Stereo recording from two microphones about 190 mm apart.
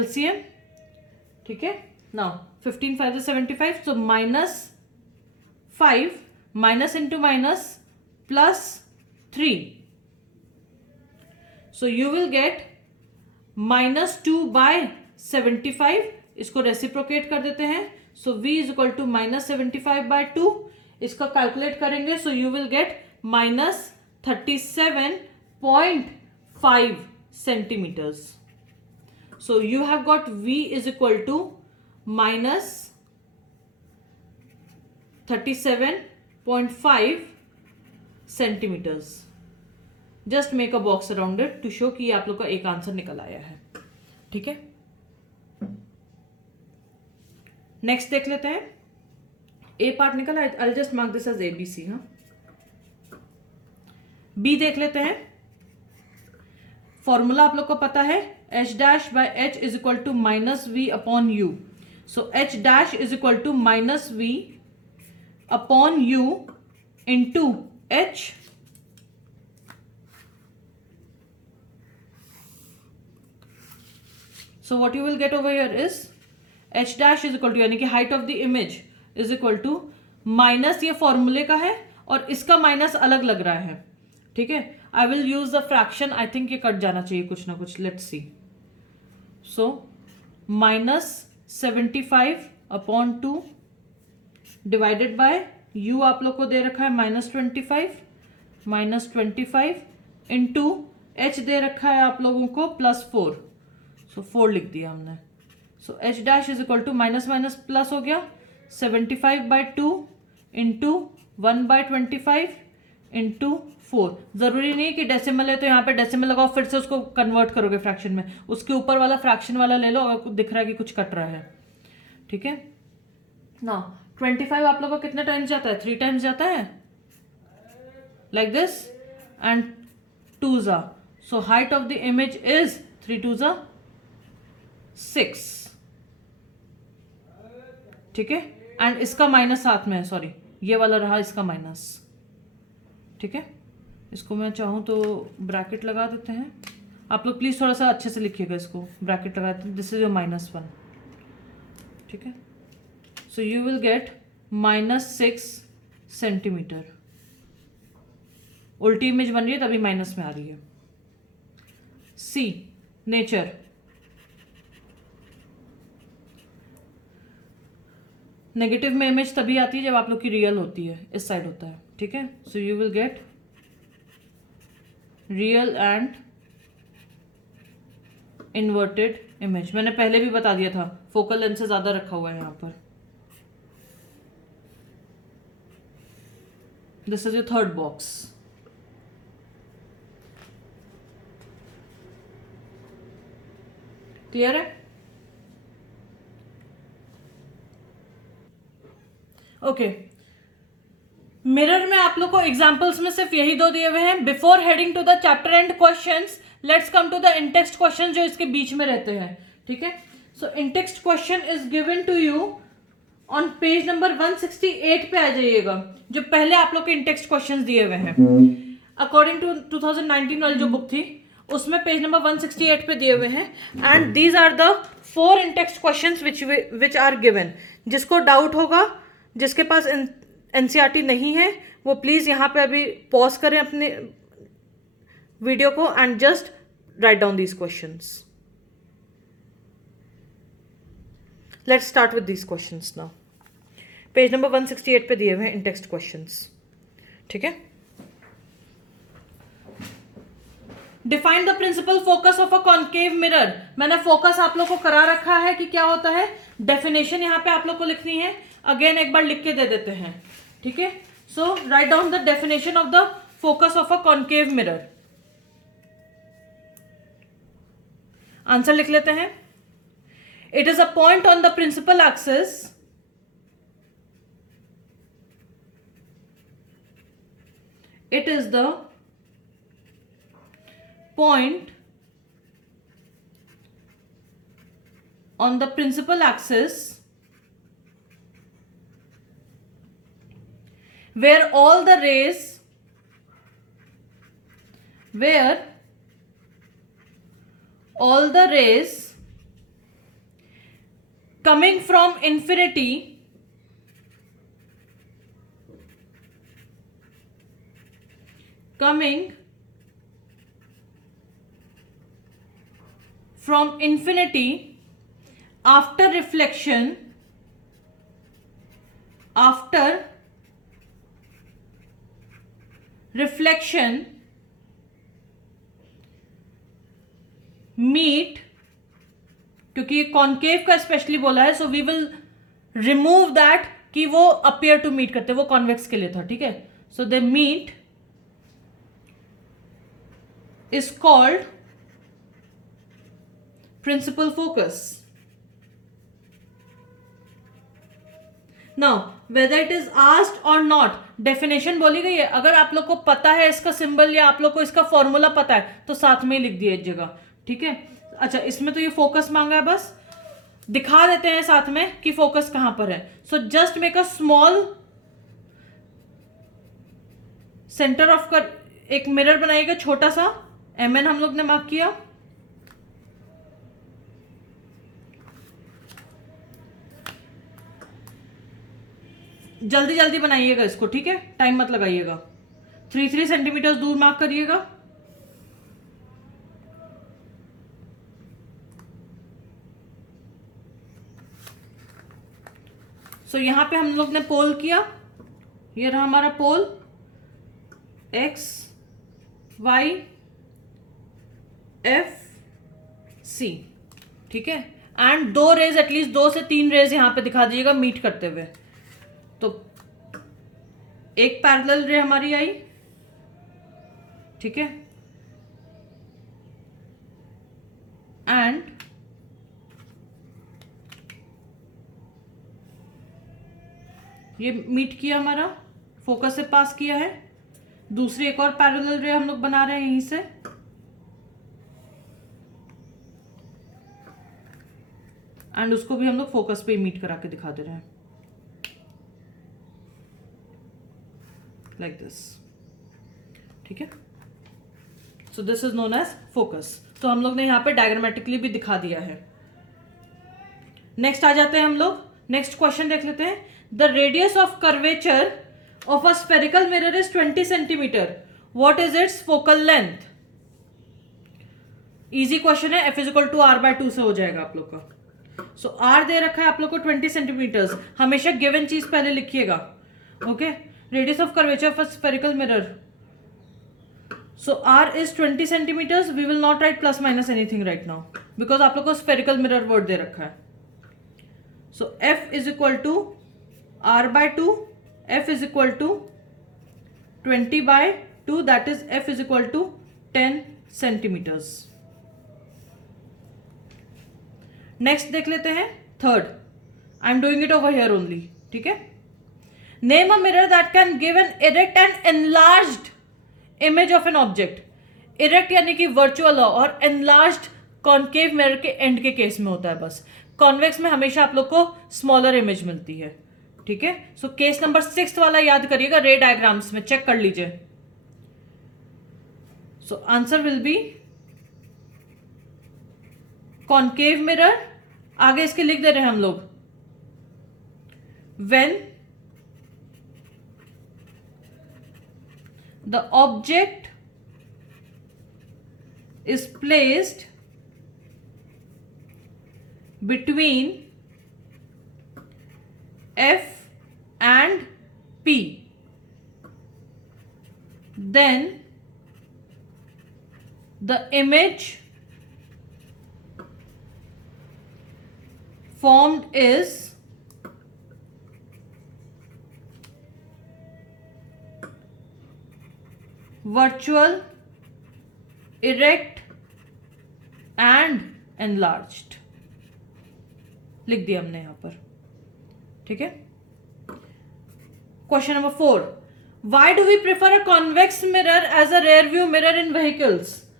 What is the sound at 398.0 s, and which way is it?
A woman's voice, 40° right (ahead or behind).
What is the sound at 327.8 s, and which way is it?
A woman's voice, 40° right (ahead or behind).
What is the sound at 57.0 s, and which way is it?
A woman's voice, 40° right (ahead or behind).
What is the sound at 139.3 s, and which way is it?
Speech, 35° right (ahead or behind).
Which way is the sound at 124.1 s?
15° right (ahead or behind).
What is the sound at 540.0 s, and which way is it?
A woman's voice, 45° right (ahead or behind).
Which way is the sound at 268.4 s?
45° right (ahead or behind).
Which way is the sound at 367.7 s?
45° right (ahead or behind).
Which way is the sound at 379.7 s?
40° right (ahead or behind).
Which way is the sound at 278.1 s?
40° right (ahead or behind).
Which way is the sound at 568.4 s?
40° right (ahead or behind).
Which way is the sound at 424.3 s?
45° right (ahead or behind).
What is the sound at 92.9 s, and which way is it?
Speech, 35° right (ahead or behind).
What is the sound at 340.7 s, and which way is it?
A woman's voice, 40° right (ahead or behind).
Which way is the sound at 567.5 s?
40° right (ahead or behind).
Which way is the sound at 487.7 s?
45° right (ahead or behind).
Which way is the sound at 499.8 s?
45° right (ahead or behind).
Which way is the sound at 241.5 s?
15° right (ahead or behind).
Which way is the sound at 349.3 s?
45° right (ahead or behind).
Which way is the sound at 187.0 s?
35° right (ahead or behind).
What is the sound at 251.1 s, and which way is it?
Speech, 35° right (ahead or behind).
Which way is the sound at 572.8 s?
45° right (ahead or behind).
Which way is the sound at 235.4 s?
15° right (ahead or behind).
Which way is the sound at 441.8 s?
45° right (ahead or behind).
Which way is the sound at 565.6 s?
40° right (ahead or behind).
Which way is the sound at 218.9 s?
25° right (ahead or behind).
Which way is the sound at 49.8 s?
35° right (ahead or behind).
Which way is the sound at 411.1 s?
45° right (ahead or behind).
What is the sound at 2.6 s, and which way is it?
A woman's voice, 30° right (ahead or behind).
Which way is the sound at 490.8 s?
45° right (ahead or behind).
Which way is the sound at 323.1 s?
45° right (ahead or behind).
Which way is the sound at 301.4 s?
45° right (ahead or behind).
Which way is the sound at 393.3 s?
40° right (ahead or behind).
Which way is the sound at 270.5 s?
45° right (ahead or behind).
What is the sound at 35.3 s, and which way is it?
Speech, 35° right (ahead or behind).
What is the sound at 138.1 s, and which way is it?
A woman's voice, 35° right (ahead or behind).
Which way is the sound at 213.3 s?
10° right (ahead or behind).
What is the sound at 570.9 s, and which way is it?
Speech, 45° right (ahead or behind).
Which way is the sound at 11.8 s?
40° right (ahead or behind).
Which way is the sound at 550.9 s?
40° right (ahead or behind).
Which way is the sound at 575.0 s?
45° right (ahead or behind).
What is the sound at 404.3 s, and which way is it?
A woman's voice, 40° right (ahead or behind).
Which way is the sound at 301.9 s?
45° right (ahead or behind).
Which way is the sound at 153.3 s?
40° right (ahead or behind).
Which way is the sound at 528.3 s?
45° right (ahead or behind).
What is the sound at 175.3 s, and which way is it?
Speech, 40° right (ahead or behind).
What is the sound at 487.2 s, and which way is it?
A woman's voice, 45° right (ahead or behind).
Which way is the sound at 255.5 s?
20° right (ahead or behind).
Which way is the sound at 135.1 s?
35° right (ahead or behind).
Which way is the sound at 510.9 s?
40° right (ahead or behind).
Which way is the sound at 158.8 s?
40° right (ahead or behind).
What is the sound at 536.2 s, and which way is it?
A woman's voice, 45° right (ahead or behind).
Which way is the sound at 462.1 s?
40° right (ahead or behind).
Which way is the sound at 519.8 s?
45° right (ahead or behind).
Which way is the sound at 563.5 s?
40° right (ahead or behind).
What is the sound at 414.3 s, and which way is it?
A woman's voice, 45° right (ahead or behind).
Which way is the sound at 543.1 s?
40° right (ahead or behind).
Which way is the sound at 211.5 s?
20° right (ahead or behind).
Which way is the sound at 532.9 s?
40° right (ahead or behind).